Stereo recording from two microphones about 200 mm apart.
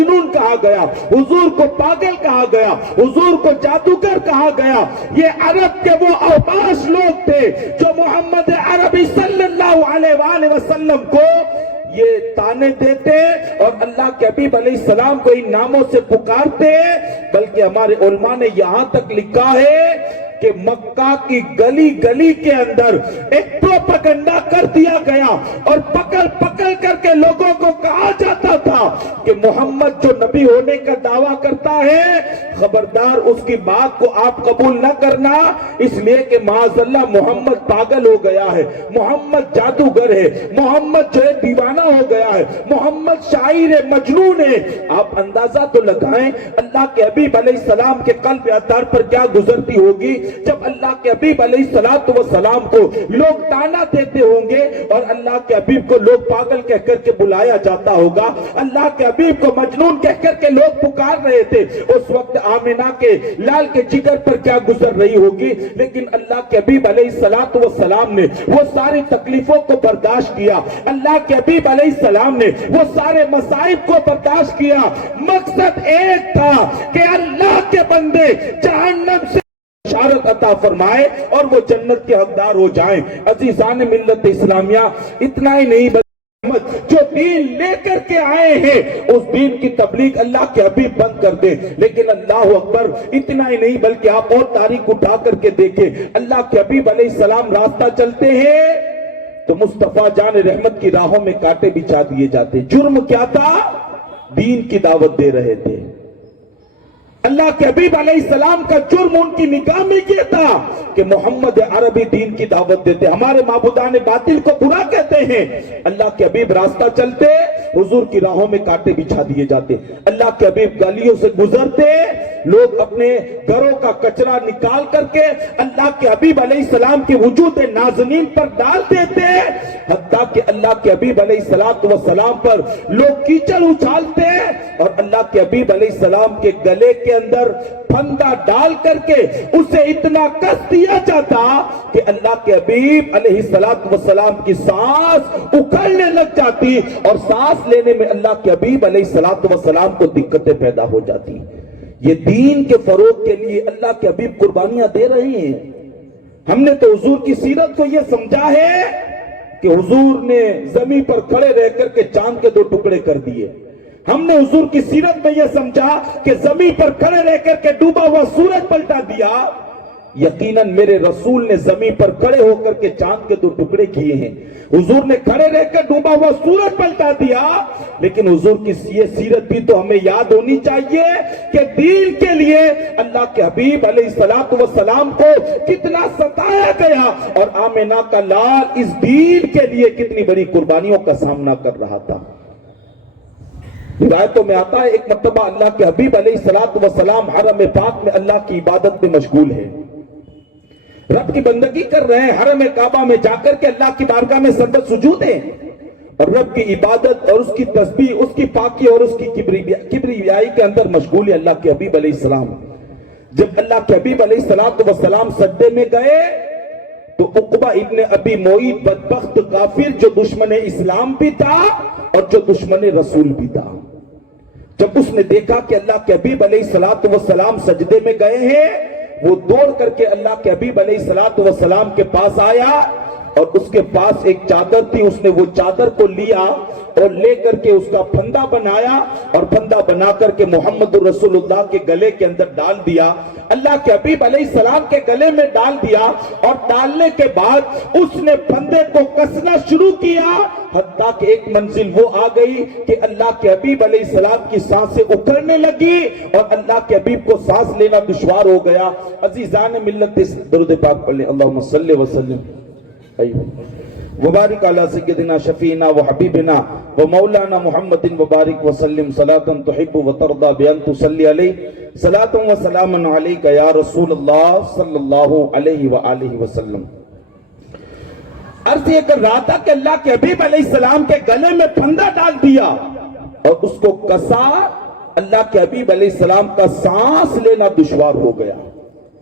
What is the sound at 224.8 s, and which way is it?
A man's voice, 45° right (ahead or behind).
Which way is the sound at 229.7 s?
45° right (ahead or behind).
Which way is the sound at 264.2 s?
45° right (ahead or behind).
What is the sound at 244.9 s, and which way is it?
Speech, 40° right (ahead or behind).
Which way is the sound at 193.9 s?
50° right (ahead or behind).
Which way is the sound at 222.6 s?
45° right (ahead or behind).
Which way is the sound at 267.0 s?
45° right (ahead or behind).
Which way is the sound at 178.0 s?
45° right (ahead or behind).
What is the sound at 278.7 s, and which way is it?
A man's voice, 40° right (ahead or behind).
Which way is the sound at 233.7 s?
45° right (ahead or behind).